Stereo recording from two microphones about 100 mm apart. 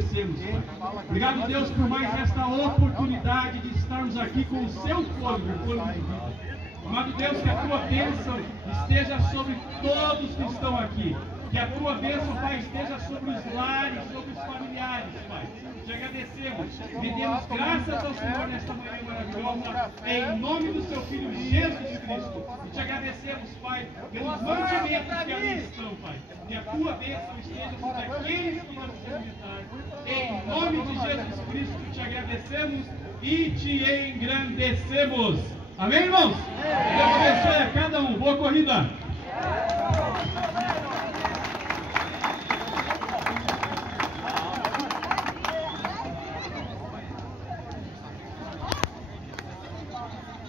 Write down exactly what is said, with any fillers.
Obrigado, Deus, por mais esta oportunidade de estarmos aqui com o seu fôlego, o fôlego de vida. Amado Deus, que a tua bênção esteja sobre todos que estão aqui. Que a tua bênção, Pai, esteja sobre os lares, sobre os familiares, Pai. Te agradecemos. Rendemos graças ao Senhor nesta manhã maravilhosa, em nome do seu Filho Jesus Cristo. E te agradecemos, Pai, pelos mantimentos que ali estão, Pai. Que a tua bênção esteja sobre aqueles que não se alimentar. Em nome de Jesus Cristo, te agradecemos e te engrandecemos. Amém, irmãos? Deus abençoe a cada um. Boa corrida.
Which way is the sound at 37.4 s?
35° right (ahead or behind).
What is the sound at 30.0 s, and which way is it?
Speech, 35° right (ahead or behind).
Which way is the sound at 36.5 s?
20° right (ahead or behind).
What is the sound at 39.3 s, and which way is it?
Music, 15° right (ahead or behind).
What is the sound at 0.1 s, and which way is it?
A man's voice, 30° right (ahead or behind).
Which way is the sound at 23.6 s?
25° right (ahead or behind).